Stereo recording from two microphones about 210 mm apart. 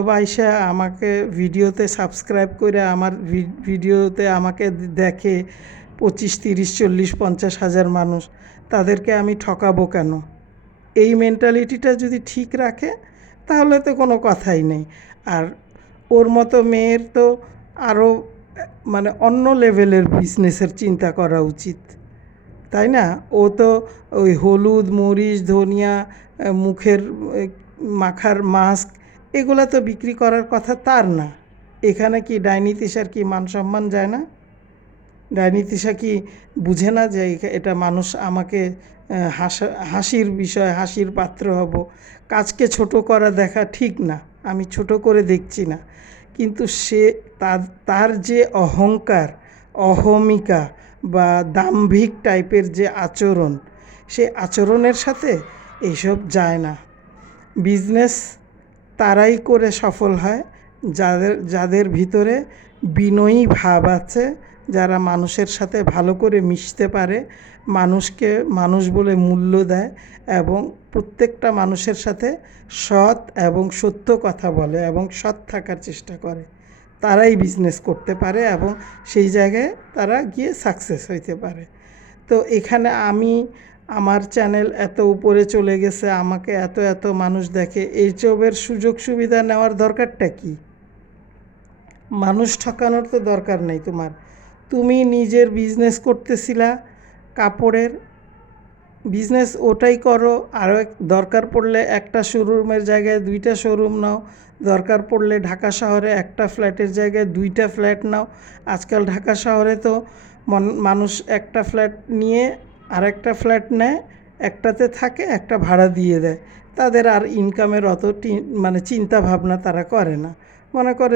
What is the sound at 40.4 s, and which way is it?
Speech, 50° right (ahead or behind).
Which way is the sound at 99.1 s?
50° right (ahead or behind).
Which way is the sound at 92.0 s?
40° right (ahead or behind).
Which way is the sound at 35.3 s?
50° right (ahead or behind).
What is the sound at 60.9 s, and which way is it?
Speech, 50° right (ahead or behind).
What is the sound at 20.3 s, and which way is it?
Speech, 50° right (ahead or behind).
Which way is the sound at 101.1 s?
50° right (ahead or behind).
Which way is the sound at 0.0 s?
55° right (ahead or behind).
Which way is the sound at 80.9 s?
50° right (ahead or behind).